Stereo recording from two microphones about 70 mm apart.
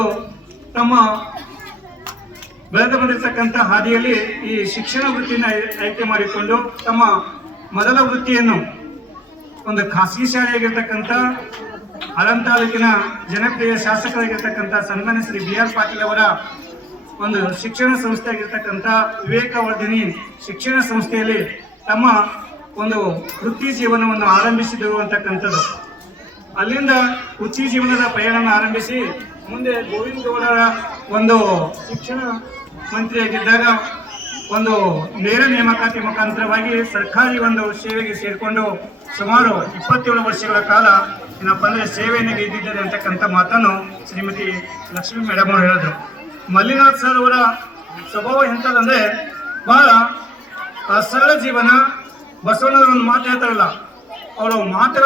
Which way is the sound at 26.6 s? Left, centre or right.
Right.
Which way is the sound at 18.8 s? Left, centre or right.
Right.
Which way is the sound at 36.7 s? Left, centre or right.
Right.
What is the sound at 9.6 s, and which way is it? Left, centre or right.
A man's voice, right.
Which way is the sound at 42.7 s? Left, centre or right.
Centre.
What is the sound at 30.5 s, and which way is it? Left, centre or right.
A man's voice, right.